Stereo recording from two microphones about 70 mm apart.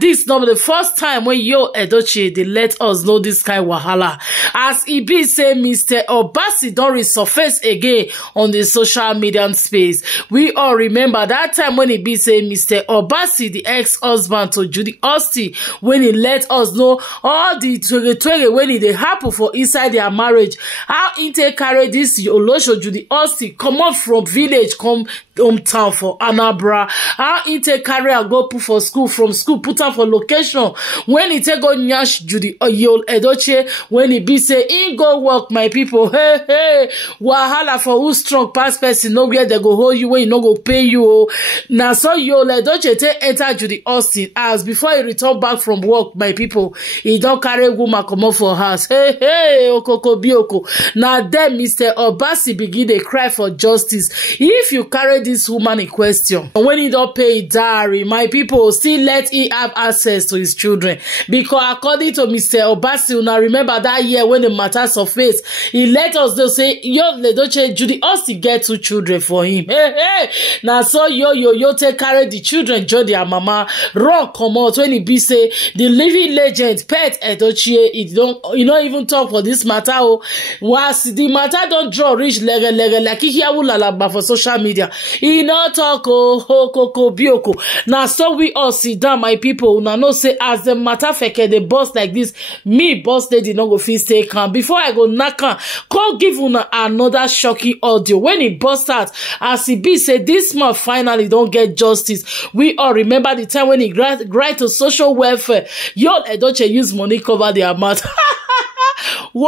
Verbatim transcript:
This not the first time when Yul Edochie they let us know this kind of wahala. As e be say Mister Obasi don resurface again on the social media space. We all remember that time when e be say Mister Obasi, the ex-husband to Judy Austin, when he let us know all the twege twege when it happen for inside their marriage, how he take carry this Olosho Judy Austin come up from village come hometown for Anambra, how he take carry and go put for school, from school put am for location, when he take go nyash Judy or Yul Edochie, when he be say he go work, my people, hey hey, wahala for who strong pass person, no where they go hold you when you no go pay you. Now so Yul Edochie take enter Judy Austin as before he return back from work, my people, he don't carry woman come up for house. Hey hey, okoko bioko. Now then Mister Obasi begin to cry for justice. If you carry this woman in question, when he don't pay dowry, my people, still let he have access to his children, because according to Mister Obasi, now remember that year when the matter surfaced, he let us know say Yul Edochie Judy Austin get two children for him. Hey hey, now so yo yo yo take carry the children join their mama run come out when he be say the living legend Pet Edochie, he don't you know even talk for this matter. Oh, was the matter don't draw reach lege lege like he hear lalaba for social media. He not talk oh ho koko bioko. Now so we all sit down, my people. Now no say as the matter feke the boss like this, me boss lady no go fit stay calm. Before I go knock on, call give una another shocking audio when he bust out as he be say this man finally don't get justice. We all remember the time when he write to social welfare, Yul Edochie use money cover their mouth.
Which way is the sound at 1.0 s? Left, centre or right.
Centre.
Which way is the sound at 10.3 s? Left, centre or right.
Left.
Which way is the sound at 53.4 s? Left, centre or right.
Left.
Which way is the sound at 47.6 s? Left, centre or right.
Left.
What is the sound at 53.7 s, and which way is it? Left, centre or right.
Speech, left.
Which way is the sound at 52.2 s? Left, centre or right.
Left.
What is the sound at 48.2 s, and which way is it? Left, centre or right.
Speech, left.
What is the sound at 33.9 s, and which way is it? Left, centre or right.
Speech, left.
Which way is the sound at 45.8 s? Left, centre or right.
Left.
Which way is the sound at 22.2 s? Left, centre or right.
Left.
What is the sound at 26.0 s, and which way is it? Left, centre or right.
Speech, left.